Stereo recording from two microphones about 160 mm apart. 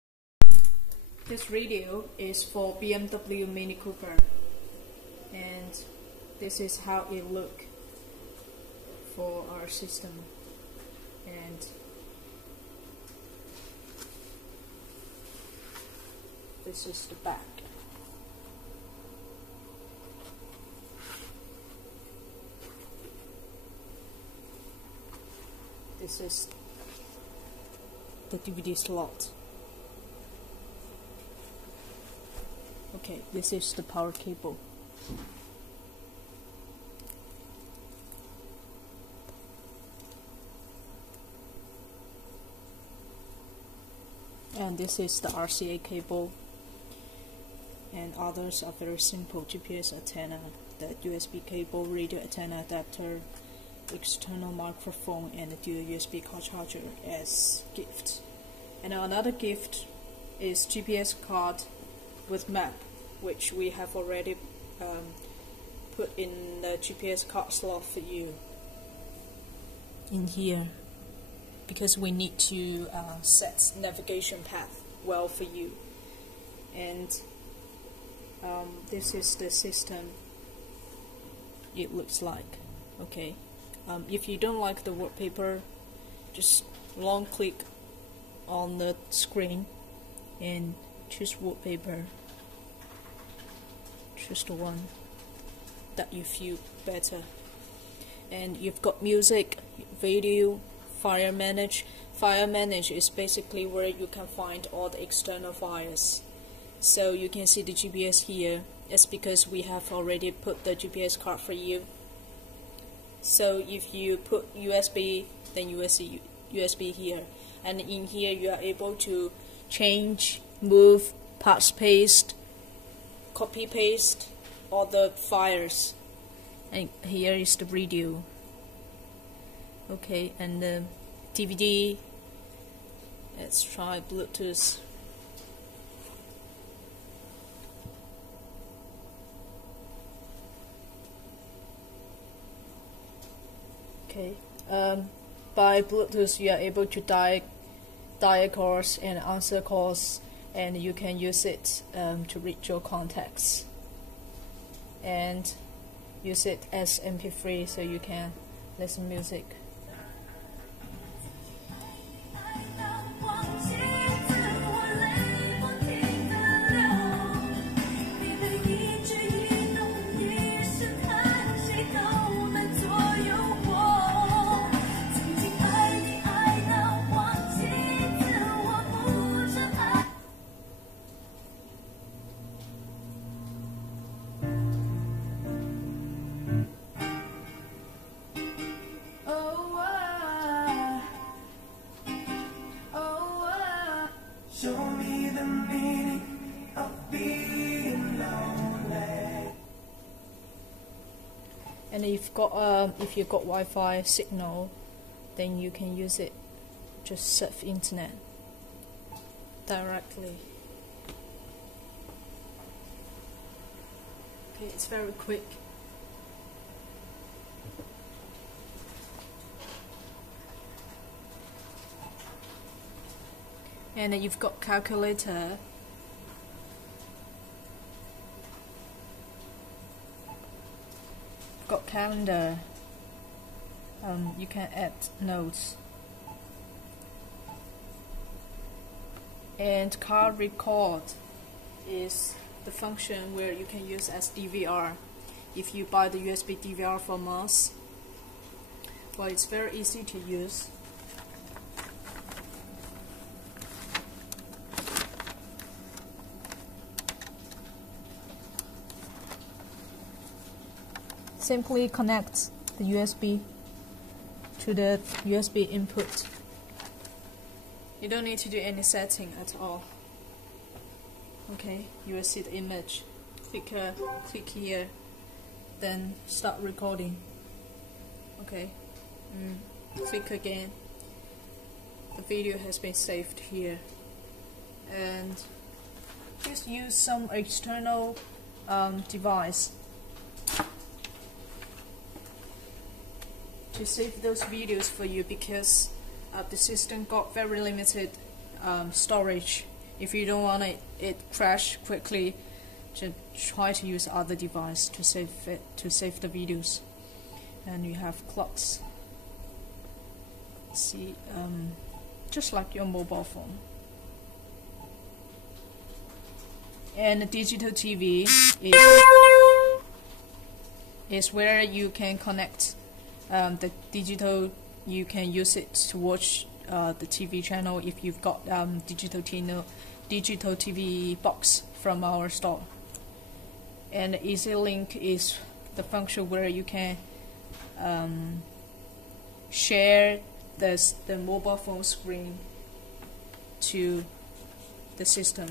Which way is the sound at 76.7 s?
50° left (ahead or behind).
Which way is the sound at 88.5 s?
50° left (ahead or behind).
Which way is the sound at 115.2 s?
40° left (ahead or behind).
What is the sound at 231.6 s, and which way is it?
Speech, 55° left (ahead or behind).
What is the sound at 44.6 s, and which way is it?
A woman's voice, 30° left (ahead or behind).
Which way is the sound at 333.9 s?
60° left (ahead or behind).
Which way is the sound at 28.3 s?
35° left (ahead or behind).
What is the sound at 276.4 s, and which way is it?
Speech, 45° left (ahead or behind).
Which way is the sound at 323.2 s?
60° left (ahead or behind).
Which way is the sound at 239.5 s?
55° left (ahead or behind).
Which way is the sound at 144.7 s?
50° left (ahead or behind).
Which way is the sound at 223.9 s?
60° left (ahead or behind).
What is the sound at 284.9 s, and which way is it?
A woman's voice, 60° left (ahead or behind).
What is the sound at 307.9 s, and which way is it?
Speech, 60° left (ahead or behind).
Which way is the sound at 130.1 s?
60° left (ahead or behind).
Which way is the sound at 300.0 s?
65° left (ahead or behind).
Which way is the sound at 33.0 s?
40° left (ahead or behind).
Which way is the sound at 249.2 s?
60° left (ahead or behind).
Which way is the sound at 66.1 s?
40° left (ahead or behind).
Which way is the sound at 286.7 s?
55° left (ahead or behind).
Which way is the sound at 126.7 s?
60° left (ahead or behind).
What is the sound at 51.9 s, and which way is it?
Speech, 40° left (ahead or behind).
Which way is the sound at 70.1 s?
40° left (ahead or behind).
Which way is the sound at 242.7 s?
55° left (ahead or behind).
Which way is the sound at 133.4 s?
45° left (ahead or behind).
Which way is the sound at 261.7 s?
20° left (ahead or behind).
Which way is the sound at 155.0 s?
50° left (ahead or behind).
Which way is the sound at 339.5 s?
55° left (ahead or behind).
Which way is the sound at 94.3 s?
55° left (ahead or behind).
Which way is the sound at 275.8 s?
50° left (ahead or behind).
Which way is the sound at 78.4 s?
50° left (ahead or behind).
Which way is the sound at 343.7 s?
70° left (ahead or behind).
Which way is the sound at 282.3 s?
60° left (ahead or behind).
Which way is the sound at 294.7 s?
65° left (ahead or behind).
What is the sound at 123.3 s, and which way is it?
Speech, 40° left (ahead or behind).